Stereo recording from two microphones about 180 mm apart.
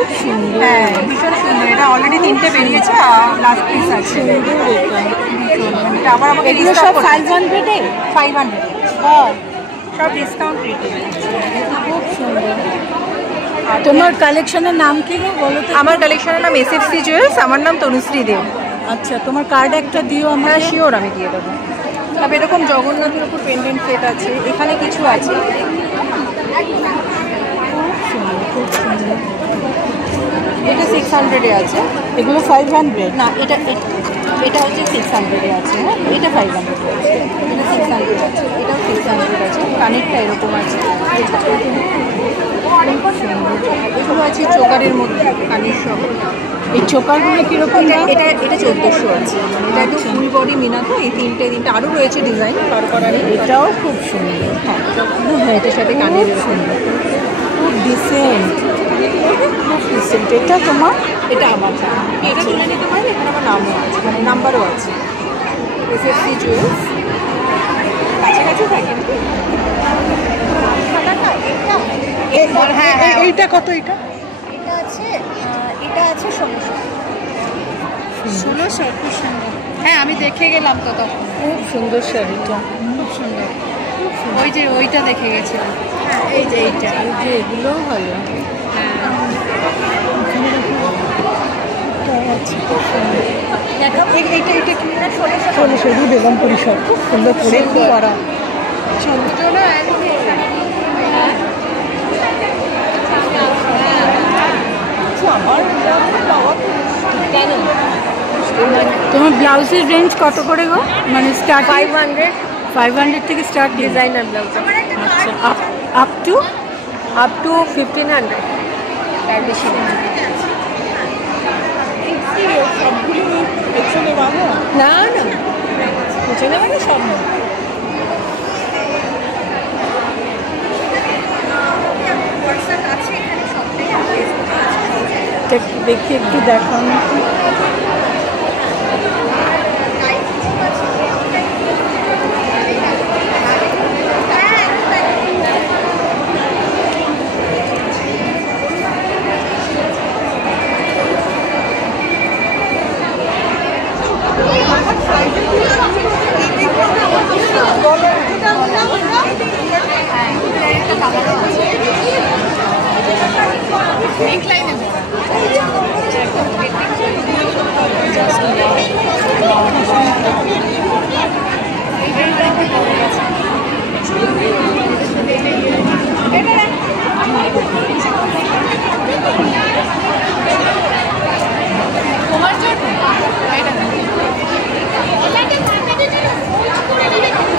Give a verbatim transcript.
হ্যাঁ ভীষণ সুন্দর। এটা অলরেডি তিনটে বেরিয়েছে, লাস্ট পিস আছে। এটা আবার আমাকে ডিসকাউন্ট ফাইভ হান্ড্রেডে ফাইভ হান্ড্রেড সব ডিসকাউন্ট রেটে। খুব সুন্দর। তোমার কালেকশনের নাম কি বলো তো? আমার কালেকশনের নাম এস এফ সি জুয়েলস। আমার নাম তনুশ্রী দেব। আচ্ছা, তোমার কার্ড একটা দিও আমরা। শিওর, আমি দিয়ে দেবো। তবে এরকম জগন্নাথের উপর পেন্ডেন্ট সেট আছে, এখানে কিছু আছে। খুব সুন্দর। এটা সিক্স হান্ড্রেডে আছে। এগুলো ফাইভ হান্ড্রেড না, এটা এটা হচ্ছে সিক্স হান্ড্রেডে আছে। হ্যাঁ, এটা ফাইভ হান্ড্রেডে আছে। এটা সিক্স হান্ড্রেড আছে। এটাও সিক্স হান্ড্রেড আছে। কানেরটা এরকম আছে। এগুলো আছে চোকারের মধ্যে কানের সহ। এই চোকারগুলো কীরকম? এটা এটা চোদ্দোশো আছে। এটা একদম ফুল বডি মিনা তো। এই তিনটে তিনটে আরও রয়েছে ডিজাইন বার করা নেই। এটাও খুব সুন্দর। হ্যাঁ হ্যাঁ, এটার সাথে কানের সুন্দর। খুব ডিসেন্ট, খুব ডিসেন্ট। এটা তোমার? এটা আমার। এটা তুলে নিতে পারেন। এখানে আমার নামও আছে, মানে নাম্বারও আছে। S F C jewels. কাছাকাছি থাকেন। হ্যাঁ হ্যাঁ, এইটা কত? এটা এটা আছে এটা আছে ষোলোশো ষোলোশো খুব সুন্দর। হ্যাঁ, আমি দেখে গেলাম তো তখন। খুব সুন্দর শাড়িটা, খুব সুন্দর। ওই যে ওইটা দেখে গেছিলাম। হ্যাঁ, এই যে এইটা, এই যে এগুলোও ভালো। হ্যাঁ, এইটা এইটা কি? ষোলোশো বেগম পরিসর। খুব সুন্দর করে করা। তোমার ব্লাউজের রেঞ্জ কত করে গো? মানে start five hundred five hundred থেকে স্টার্ট ডিজাইনার ব্লাউজ। আচ্ছা, up up to up to fifteen hundred. তার বেশি না না, পেছনে মানে সব না। দেখি একটু দেখান। তোমার জন্য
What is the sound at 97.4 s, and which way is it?
Speech, 50° left (ahead or behind).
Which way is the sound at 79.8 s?
75° left (ahead or behind).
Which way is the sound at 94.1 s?
40° left (ahead or behind).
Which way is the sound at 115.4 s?
10° left (ahead or behind).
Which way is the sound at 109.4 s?
5° left (ahead or behind).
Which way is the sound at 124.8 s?
55° left (ahead or behind).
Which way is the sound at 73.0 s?
75° left (ahead or behind).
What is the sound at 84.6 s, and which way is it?
A woman's voice, 75° left (ahead or behind).